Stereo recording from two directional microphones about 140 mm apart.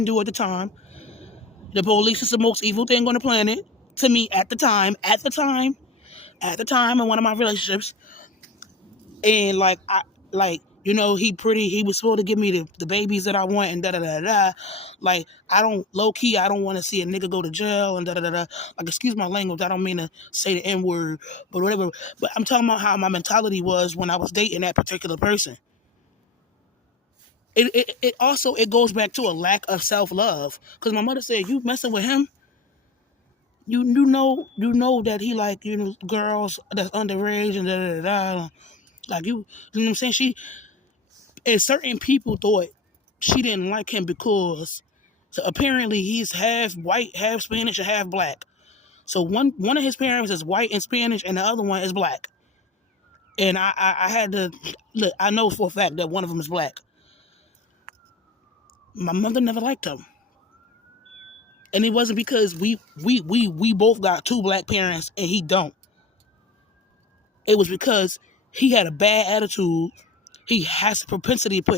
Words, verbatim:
do at the time. The police is the most evil thing on the planet to me at the time, at the time, at the time in one of my relationships. And like, I, like, you know, he pretty, he was supposed to give me the, the babies that I want and da da da da. Like, I don't, low key, I don't want to see a nigga go to jail and da da da da. Like, excuse my language, I don't mean to say the N word, but whatever. But I'm talking about how my mentality was when I was dating that particular person. It it, it also, it goes back to a lack of self-love. Because my mother said, you messing with him, you you know, you know that he like, you know, girls that's underage and da da da da. Like, you, you know what I'm saying? She, and certain people thought she didn't like him because so apparently he's half white, half Spanish, and half black. So one one of his parents is white and Spanish, and the other one is black. And I, I, I had to, look, I know for a fact that one of them is black. My mother never liked him. And it wasn't because we, we, we, we both got two black parents and he don't. It was because he had a bad attitude. He has a propensity to put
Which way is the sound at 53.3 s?
50° left (ahead or behind).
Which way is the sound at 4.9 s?
40° left (ahead or behind).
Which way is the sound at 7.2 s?
55° left (ahead or behind).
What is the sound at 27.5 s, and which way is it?
Speech, 85° left.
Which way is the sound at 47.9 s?
55° left (ahead or behind).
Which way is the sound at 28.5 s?
55° left (ahead or behind).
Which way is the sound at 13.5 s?
60° left (ahead or behind).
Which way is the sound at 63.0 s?
50° left (ahead or behind).